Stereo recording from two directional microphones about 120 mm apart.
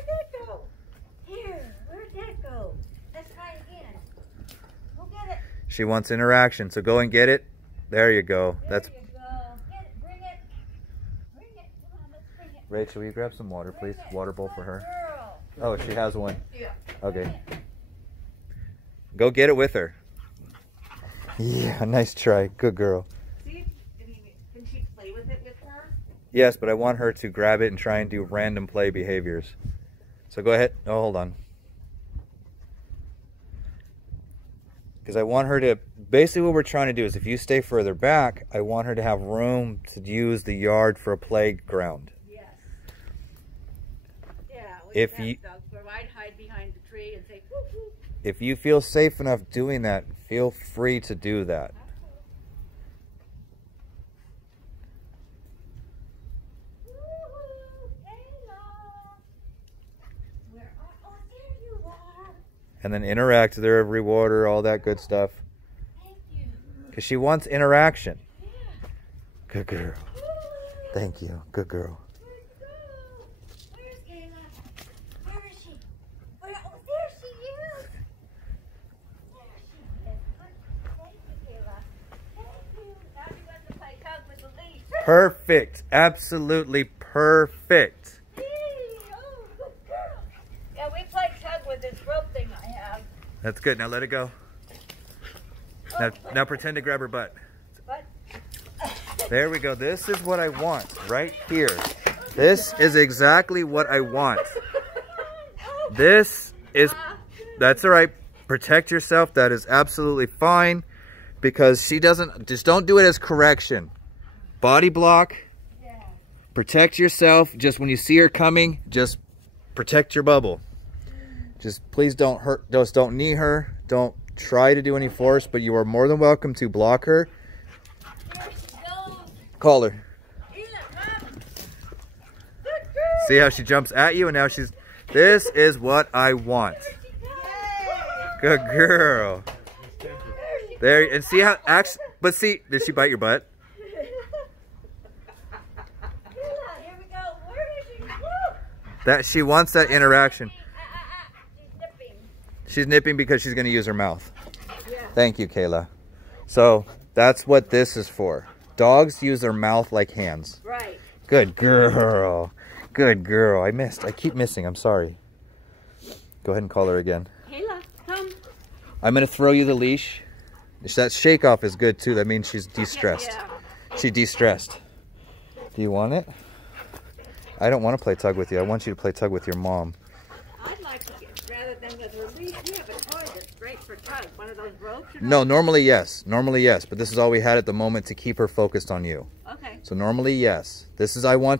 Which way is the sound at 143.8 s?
15° left (ahead or behind).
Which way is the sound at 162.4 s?
20° left (ahead or behind).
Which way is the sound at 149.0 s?
20° left (ahead or behind).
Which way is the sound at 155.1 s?
30° left (ahead or behind).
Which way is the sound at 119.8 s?
45° left (ahead or behind).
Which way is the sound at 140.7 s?
15° left (ahead or behind).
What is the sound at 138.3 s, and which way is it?
Speech, 15° left (ahead or behind).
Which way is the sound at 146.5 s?
15° left (ahead or behind).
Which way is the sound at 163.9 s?
30° left (ahead or behind).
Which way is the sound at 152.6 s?
15° left (ahead or behind).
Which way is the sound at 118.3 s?
75° left (ahead or behind).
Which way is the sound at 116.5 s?
90° left.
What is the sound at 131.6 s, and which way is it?
Dog, 50° left (ahead or behind).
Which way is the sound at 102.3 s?
30° left (ahead or behind).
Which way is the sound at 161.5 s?
60° left (ahead or behind).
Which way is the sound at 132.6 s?
5° left (ahead or behind).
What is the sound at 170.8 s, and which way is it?
Speech, 35° left (ahead or behind).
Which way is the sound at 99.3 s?
15° left (ahead or behind).